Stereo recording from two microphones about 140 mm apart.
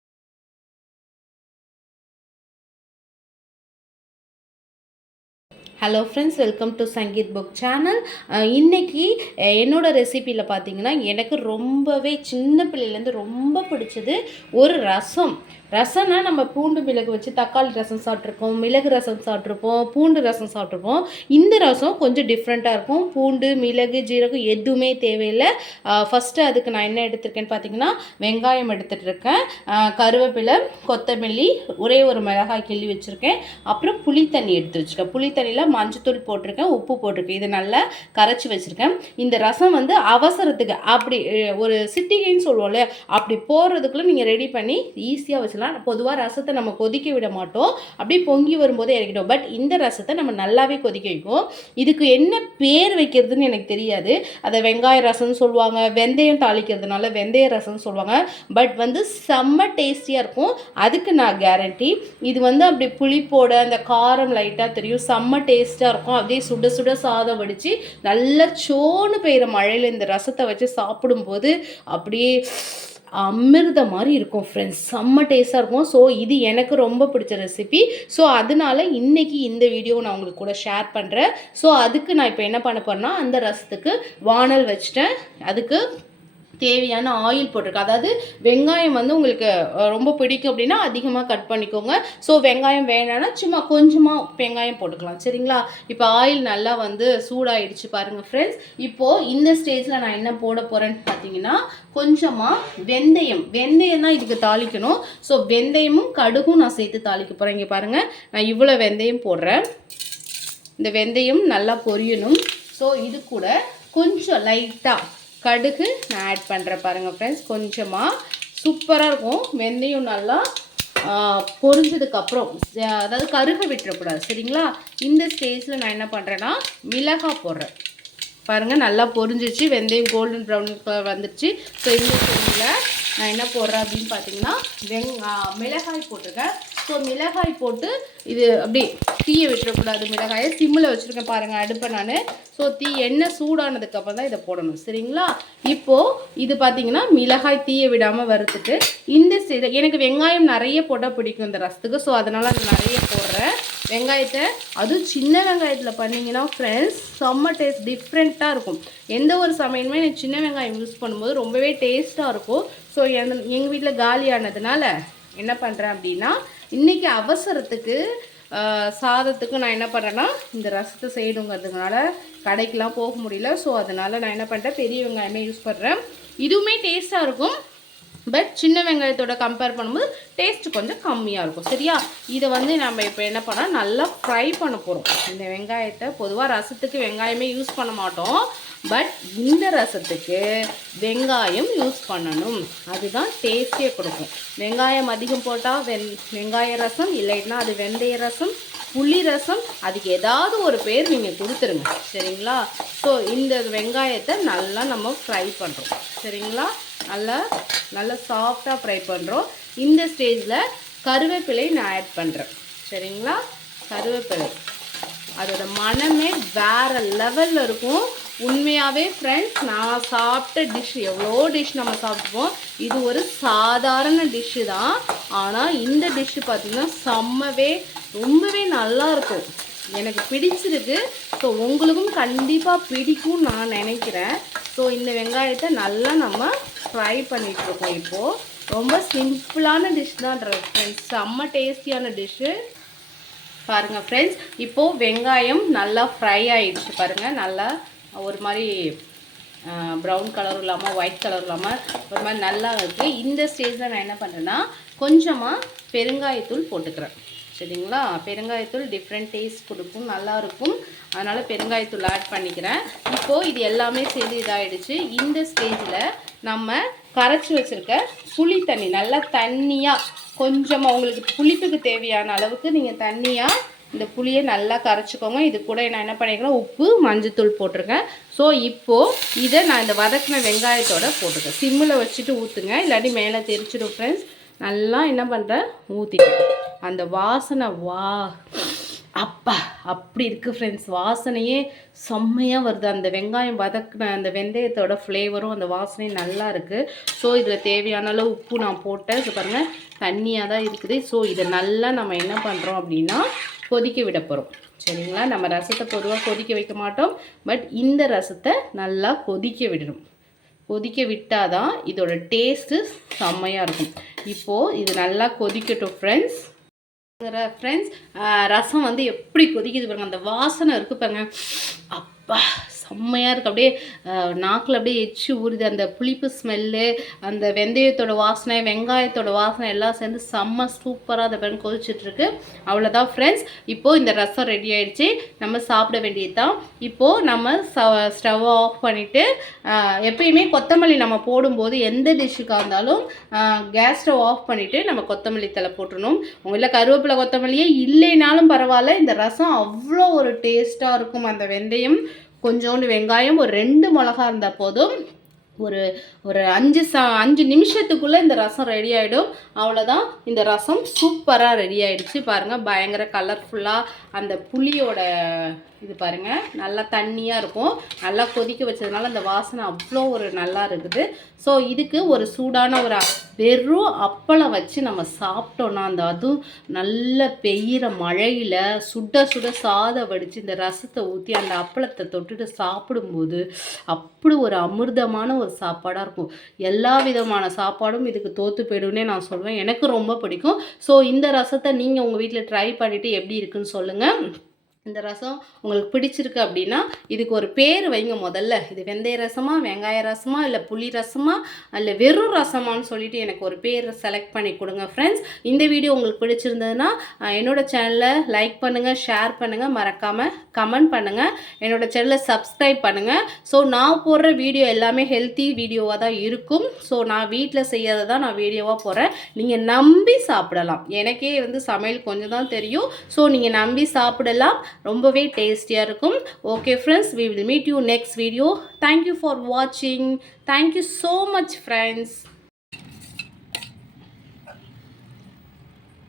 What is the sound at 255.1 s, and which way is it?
Speech, 10° left (ahead or behind).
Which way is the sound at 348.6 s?
20° left (ahead or behind).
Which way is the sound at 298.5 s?
10° left (ahead or behind).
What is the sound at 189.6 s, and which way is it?
Speech, centre (ahead or behind).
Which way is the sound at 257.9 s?
Centre (ahead or behind).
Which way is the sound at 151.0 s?
10° left (ahead or behind).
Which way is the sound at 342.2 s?
25° left (ahead or behind).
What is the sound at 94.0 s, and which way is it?
A woman's voice, 15° left (ahead or behind).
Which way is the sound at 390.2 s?
5° right (ahead or behind).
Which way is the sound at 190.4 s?
5° left (ahead or behind).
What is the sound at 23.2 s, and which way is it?
A woman's voice, centre (ahead or behind).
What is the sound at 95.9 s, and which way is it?
A woman's voice, 5° left (ahead or behind).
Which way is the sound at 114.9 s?
15° left (ahead or behind).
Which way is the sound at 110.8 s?
Centre (ahead or behind).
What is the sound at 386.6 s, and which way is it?
Speech, 5° left (ahead or behind).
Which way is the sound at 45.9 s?
10° right (ahead or behind).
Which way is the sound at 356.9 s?
Centre (ahead or behind).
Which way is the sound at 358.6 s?
10° right (ahead or behind).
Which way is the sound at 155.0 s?
20° left (ahead or behind).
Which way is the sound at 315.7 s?
10° right (ahead or behind).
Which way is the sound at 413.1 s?
5° right (ahead or behind).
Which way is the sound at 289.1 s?
Centre (ahead or behind).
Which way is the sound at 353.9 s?
30° left (ahead or behind).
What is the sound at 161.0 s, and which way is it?
A woman's voice, centre (ahead or behind).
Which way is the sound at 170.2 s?
20° left (ahead or behind).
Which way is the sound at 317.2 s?
10° left (ahead or behind).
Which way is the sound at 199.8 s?
Centre (ahead or behind).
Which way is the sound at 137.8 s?
5° right (ahead or behind).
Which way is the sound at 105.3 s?
45° left (ahead or behind).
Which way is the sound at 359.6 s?
40° right (ahead or behind).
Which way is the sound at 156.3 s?
15° left (ahead or behind).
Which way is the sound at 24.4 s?
15° left (ahead or behind).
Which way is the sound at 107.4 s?
15° left (ahead or behind).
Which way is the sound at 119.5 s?
30° right (ahead or behind).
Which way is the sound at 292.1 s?
10° left (ahead or behind).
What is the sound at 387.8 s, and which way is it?
Speech, 15° left (ahead or behind).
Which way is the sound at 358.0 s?
20° right (ahead or behind).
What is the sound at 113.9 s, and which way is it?
Speech, 60° left (ahead or behind).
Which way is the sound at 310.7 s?
Centre (ahead or behind).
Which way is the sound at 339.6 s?
25° left (ahead or behind).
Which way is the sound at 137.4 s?
15° left (ahead or behind).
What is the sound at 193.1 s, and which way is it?
Stir, 10° left (ahead or behind).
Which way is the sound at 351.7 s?
5° left (ahead or behind).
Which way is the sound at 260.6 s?
30° left (ahead or behind).